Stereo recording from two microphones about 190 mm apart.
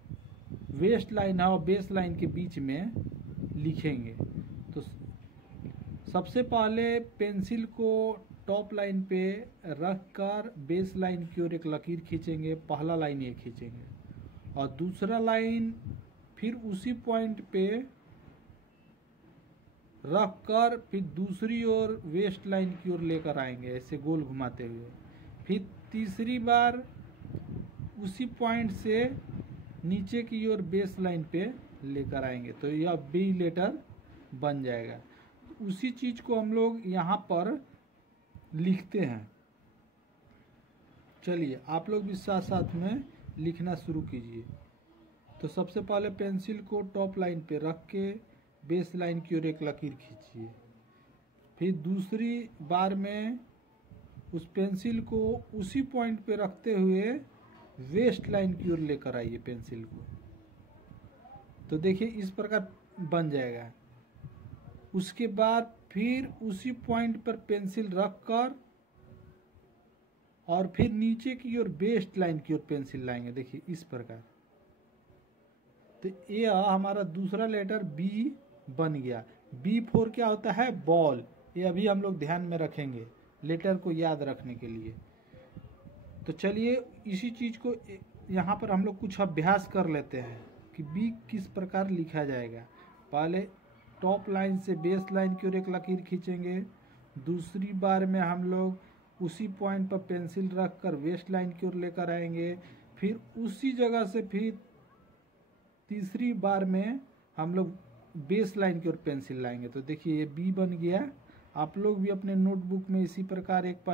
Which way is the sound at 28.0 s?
55° right (ahead or behind).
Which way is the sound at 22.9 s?
55° right (ahead or behind).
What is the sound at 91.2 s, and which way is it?
Speech, 55° right (ahead or behind).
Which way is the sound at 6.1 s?
55° right (ahead or behind).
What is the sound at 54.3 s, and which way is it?
Speech, 55° right (ahead or behind).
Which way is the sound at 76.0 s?
45° right (ahead or behind).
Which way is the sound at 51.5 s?
55° right (ahead or behind).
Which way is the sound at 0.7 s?
55° right (ahead or behind).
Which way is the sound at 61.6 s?
50° right (ahead or behind).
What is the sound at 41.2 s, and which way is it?
Speech, 55° right (ahead or behind).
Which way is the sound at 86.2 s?
55° right (ahead or behind).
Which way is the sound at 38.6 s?
55° right (ahead or behind).